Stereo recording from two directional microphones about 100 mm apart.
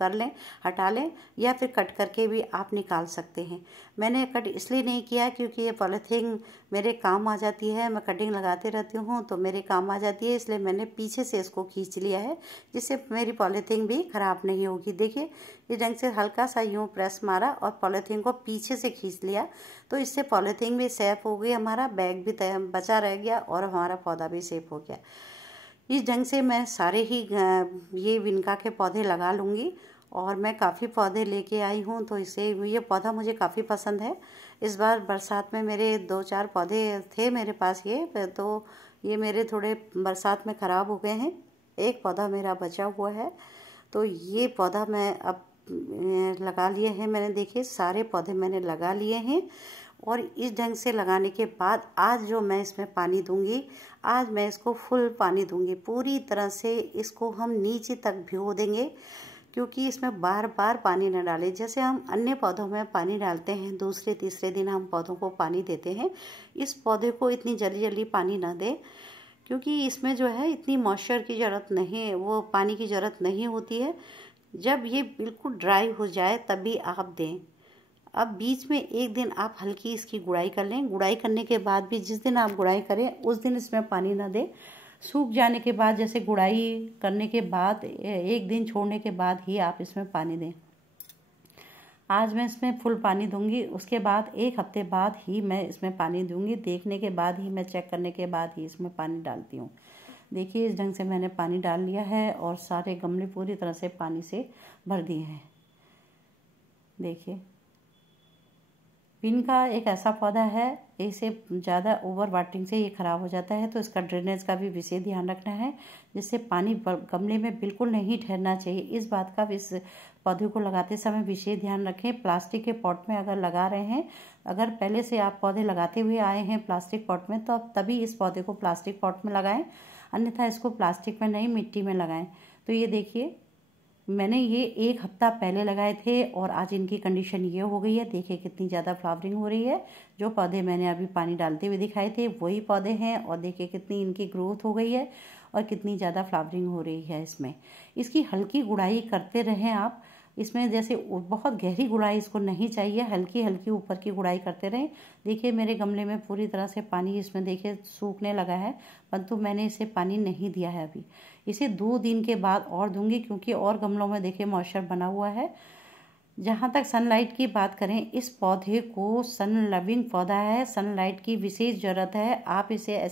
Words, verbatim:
कर लें, हटा लें, या फिर कट करके भी आप निकाल सकते हैं। मैंने कट इसलिए नहीं किया क्योंकि ये पॉलीथीन मेरे काम आ जाती है, मैं कटिंग लगाते रहती हूँ तो मेरे काम आ जाती है, इसलिए मैंने पीछे से इसको खींच लिया है जिससे मेरी पॉलीथीन भी ख़राब नहीं होगी। देखिए इस ढंग से हल्का सा यूँ प्रेस मारा और पॉलीथीन को पीछे से खींच लिया, तो इससे पॉलीथीन भी सेफ हो गई, हमारा बैग भी बचा रह गया और हमारा पौधा भी सेफ हो गया। इस ढंग से मैं सारे ही ये विनका के पौधे लगा लूँगी और मैं काफ़ी पौधे लेके आई हूँ, तो इसे ये पौधा मुझे काफ़ी पसंद है। इस बार बरसात में मेरे दो चार पौधे थे मेरे पास ये, तो ये मेरे थोड़े बरसात में ख़राब हो गए हैं, एक पौधा मेरा बचा हुआ है, तो ये पौधा मैं अब लगा लिए हैं मैंने। देखिए सारे पौधे मैंने लगा लिए हैं और इस ढंग से लगाने के बाद आज जो मैं इसमें पानी दूंगी, आज मैं इसको फुल पानी दूंगी, पूरी तरह से इसको हम नीचे तक भिगो देंगे, क्योंकि इसमें बार बार पानी न डालें। जैसे हम अन्य पौधों में पानी डालते हैं, दूसरे तीसरे दिन हम पौधों को पानी देते हैं, इस पौधे को इतनी जल्दी जल्दी पानी ना दें, क्योंकि इसमें जो है इतनी मॉइस्चर की ज़रूरत नहीं, वो पानी की ज़रूरत नहीं होती है। जब ये बिल्कुल ड्राई हो जाए तभी आप दें। अब बीच में एक दिन आप हल्की इसकी गुड़ाई कर लें, गुड़ाई करने के बाद भी जिस दिन आप गुड़ाई करें उस दिन इसमें पानी ना दें। सूख जाने के बाद, जैसे गुड़ाई करने के बाद एक दिन छोड़ने के बाद ही आप इसमें पानी दें। आज मैं इसमें फुल पानी दूंगी, उसके बाद एक हफ्ते बाद ही मैं इसमें पानी दूंगी, देखने के बाद ही, मैं चेक करने के बाद ही इसमें पानी डालती हूँ। देखिए इस ढंग से मैंने पानी डाल लिया है और सारे गमले पूरी तरह से पानी से भर दिए हैं। देखिए विनका एक ऐसा पौधा है, इसे ज़्यादा ओवर वाटरिंग से ये ख़राब हो जाता है, तो इसका ड्रेनेज का भी विशेष ध्यान रखना है, जिससे पानी गमले में बिल्कुल नहीं ठहरना चाहिए। इस बात का इस पौधे को लगाते समय विशेष ध्यान रखें। प्लास्टिक के पॉट में अगर लगा रहे हैं, अगर पहले से आप पौधे लगाते हुए आए हैं प्लास्टिक पॉट में, तो आप तभी इस पौधे को प्लास्टिक पॉट में लगाएं, अन्यथा इसको प्लास्टिक में नहीं, मिट्टी में लगाएं। तो ये देखिए मैंने ये एक हफ्ता पहले लगाए थे और आज इनकी कंडीशन ये हो गई है। देखिए कितनी ज़्यादा फ्लावरिंग हो रही है। जो पौधे मैंने अभी पानी डालते हुए दिखाए थे वही पौधे हैं, और देखिए कितनी इनकी ग्रोथ हो गई है और कितनी ज़्यादा फ्लावरिंग हो रही है इसमें। इसकी हल्की गुड़ाई करते रहें आप, इसमें जैसे बहुत गहरी गुड़ाई इसको नहीं चाहिए, हल्की हल्की ऊपर की गुड़ाई करते रहें। देखिए मेरे गमले में पूरी तरह से पानी इसमें देखिए सूखने लगा है, परंतु मैंने इसे पानी नहीं दिया है अभी। इसे दो दिन के बाद और दूंगी, क्योंकि और गमलों में देखिए मॉइस्चर बना हुआ है। जहाँ तक सनलाइट की बात करें, इस पौधे को सन लविंग पौधा है, सनलाइट की विशेष ज़रूरत है। आप इसे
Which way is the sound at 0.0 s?
40° right (ahead or behind).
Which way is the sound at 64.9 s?
40° right (ahead or behind).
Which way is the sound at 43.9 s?
35° right (ahead or behind).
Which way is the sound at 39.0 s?
40° right (ahead or behind).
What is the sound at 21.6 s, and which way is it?
A woman's voice, 35° right (ahead or behind).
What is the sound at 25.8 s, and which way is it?
A woman's voice, 35° right (ahead or behind).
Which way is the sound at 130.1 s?
25° right (ahead or behind).